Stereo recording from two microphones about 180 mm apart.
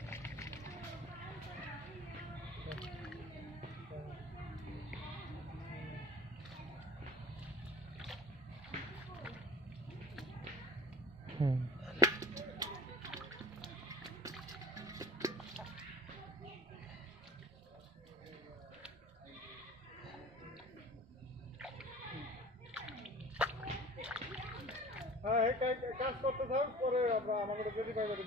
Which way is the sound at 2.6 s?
5° left (ahead or behind).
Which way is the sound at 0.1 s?
15° left (ahead or behind).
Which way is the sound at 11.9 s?
20° right (ahead or behind).